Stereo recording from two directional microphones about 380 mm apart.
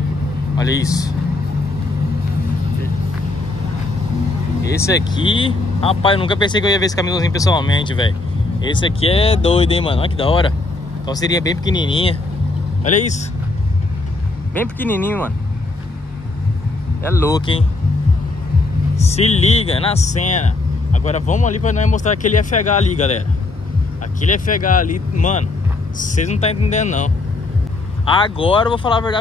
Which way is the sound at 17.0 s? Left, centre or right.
Centre.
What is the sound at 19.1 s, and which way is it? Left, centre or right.
Speech, centre.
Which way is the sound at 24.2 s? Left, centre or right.
Centre.